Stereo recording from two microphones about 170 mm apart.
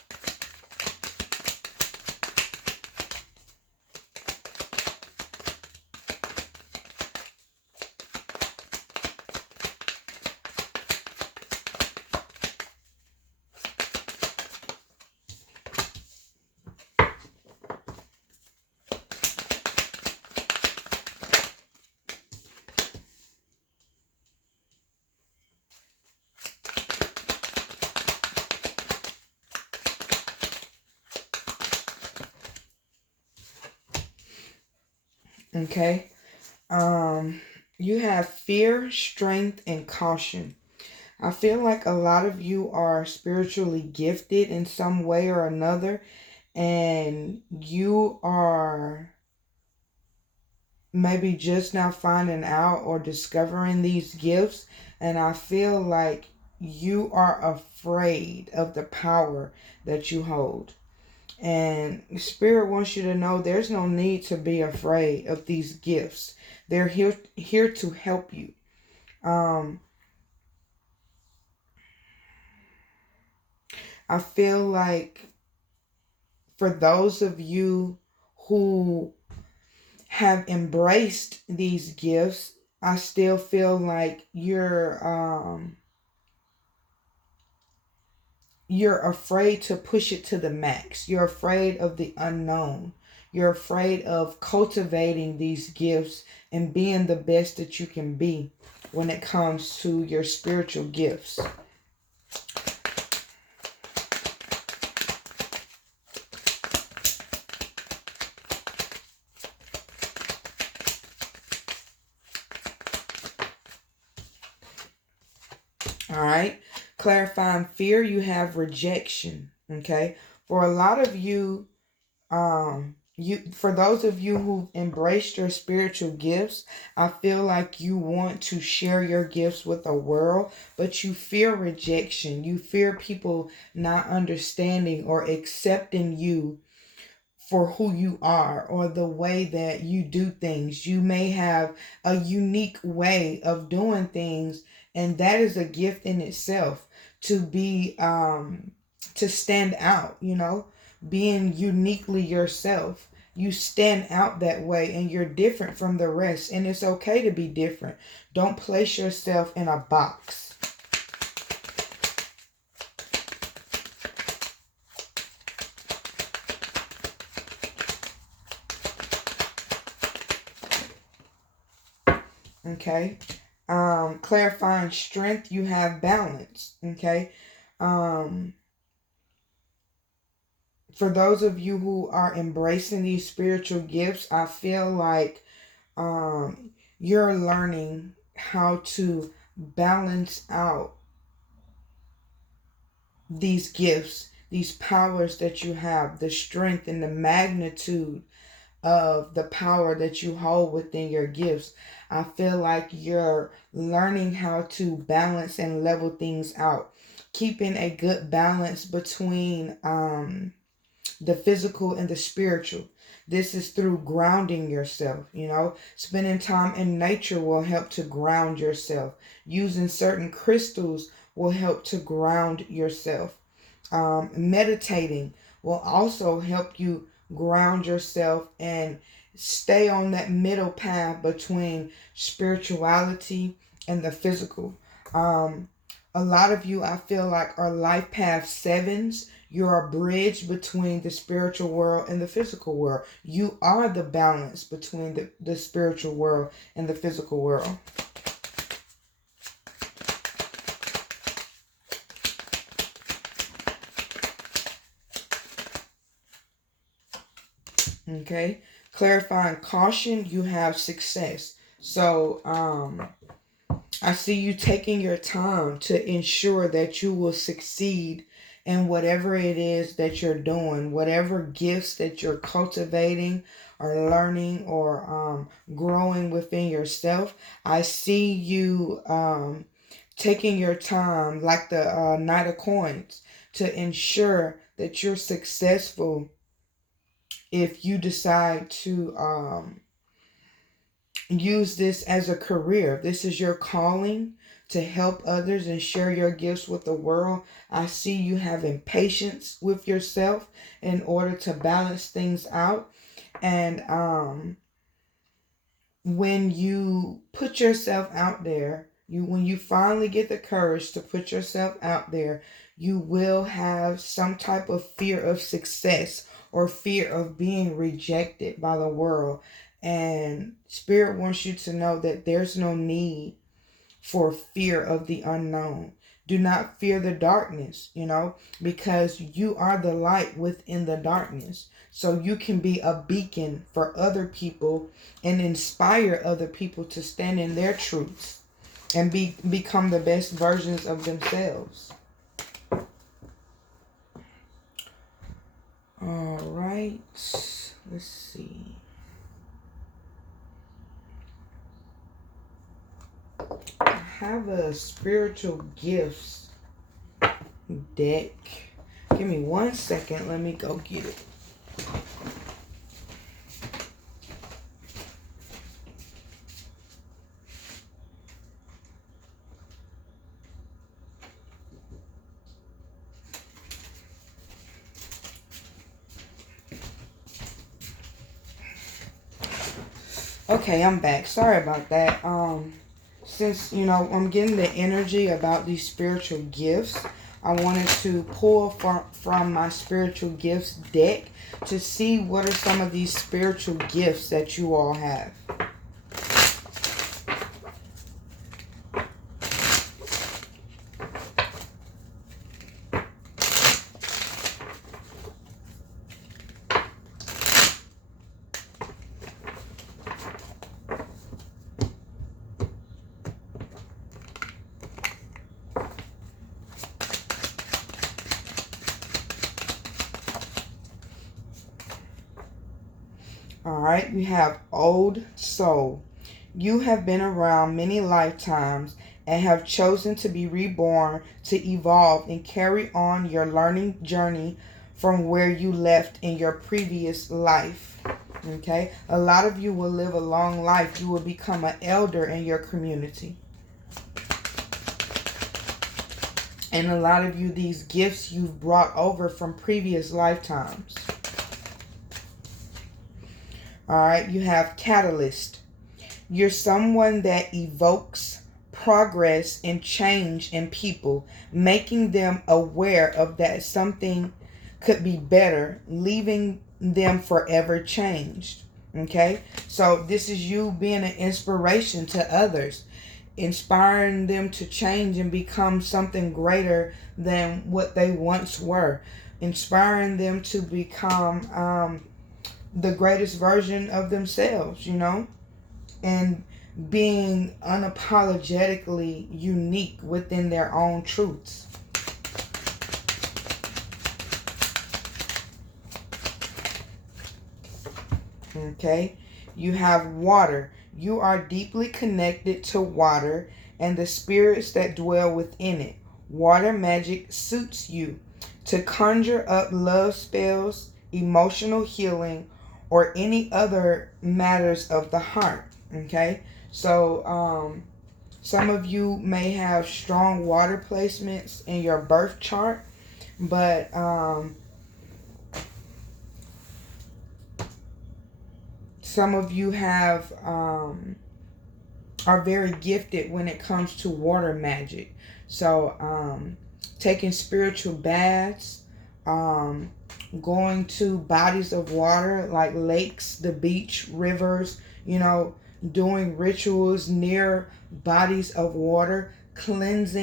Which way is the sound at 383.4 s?
40° left (ahead or behind).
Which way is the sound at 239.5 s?
50° left (ahead or behind).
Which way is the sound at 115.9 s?
45° left (ahead or behind).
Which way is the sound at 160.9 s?
20° left (ahead or behind).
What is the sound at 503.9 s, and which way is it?
Speech, 40° left (ahead or behind).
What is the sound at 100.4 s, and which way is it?
Speech, 30° left (ahead or behind).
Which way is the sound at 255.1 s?
20° left (ahead or behind).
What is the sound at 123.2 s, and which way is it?
Speech, 50° left (ahead or behind).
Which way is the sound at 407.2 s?
20° left (ahead or behind).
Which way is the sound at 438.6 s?
45° left (ahead or behind).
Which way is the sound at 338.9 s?
50° left (ahead or behind).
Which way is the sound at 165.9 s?
20° left (ahead or behind).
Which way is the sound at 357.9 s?
50° left (ahead or behind).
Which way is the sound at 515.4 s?
40° left (ahead or behind).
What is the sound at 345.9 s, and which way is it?
Speech, 55° left (ahead or behind).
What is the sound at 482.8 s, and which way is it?
Speech, 45° left (ahead or behind).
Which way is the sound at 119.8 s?
50° left (ahead or behind).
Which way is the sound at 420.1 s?
15° left (ahead or behind).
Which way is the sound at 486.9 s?
50° left (ahead or behind).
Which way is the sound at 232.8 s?
45° left (ahead or behind).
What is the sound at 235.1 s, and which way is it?
Speech, 35° left (ahead or behind).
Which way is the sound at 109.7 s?
20° left (ahead or behind).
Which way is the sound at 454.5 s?
50° left (ahead or behind).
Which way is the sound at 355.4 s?
60° left (ahead or behind).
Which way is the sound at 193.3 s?
50° left (ahead or behind).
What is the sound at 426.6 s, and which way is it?
Speech, 50° left (ahead or behind).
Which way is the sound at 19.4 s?
20° left (ahead or behind).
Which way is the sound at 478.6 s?
45° left (ahead or behind).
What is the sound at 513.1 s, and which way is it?
Speech, 45° left (ahead or behind).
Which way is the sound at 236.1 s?
50° left (ahead or behind).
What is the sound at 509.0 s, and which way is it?
Speech, 30° left (ahead or behind).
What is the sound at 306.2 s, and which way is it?
Speech, 50° left (ahead or behind).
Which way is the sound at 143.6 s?
55° left (ahead or behind).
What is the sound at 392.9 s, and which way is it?
Speech, 50° left (ahead or behind).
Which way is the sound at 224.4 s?
50° left (ahead or behind).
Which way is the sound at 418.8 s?
20° left (ahead or behind).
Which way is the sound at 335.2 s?
50° left (ahead or behind).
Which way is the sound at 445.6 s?
20° left (ahead or behind).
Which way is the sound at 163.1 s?
25° left (ahead or behind).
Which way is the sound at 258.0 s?
50° left (ahead or behind).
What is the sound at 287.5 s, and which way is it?
Speech, 50° left (ahead or behind).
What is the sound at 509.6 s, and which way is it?
Speech, 45° left (ahead or behind).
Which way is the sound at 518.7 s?
50° left (ahead or behind).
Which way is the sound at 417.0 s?
15° left (ahead or behind).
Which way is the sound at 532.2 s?
50° left (ahead or behind).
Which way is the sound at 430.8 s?
45° left (ahead or behind).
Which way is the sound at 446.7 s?
45° left (ahead or behind).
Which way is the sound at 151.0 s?
50° left (ahead or behind).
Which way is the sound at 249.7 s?
20° left (ahead or behind).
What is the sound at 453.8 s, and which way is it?
Speech, 50° left (ahead or behind).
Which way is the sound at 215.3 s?
50° left (ahead or behind).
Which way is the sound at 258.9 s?
50° left (ahead or behind).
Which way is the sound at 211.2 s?
50° left (ahead or behind).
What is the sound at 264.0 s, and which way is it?
Speech, 50° left (ahead or behind).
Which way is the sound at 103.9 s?
20° left (ahead or behind).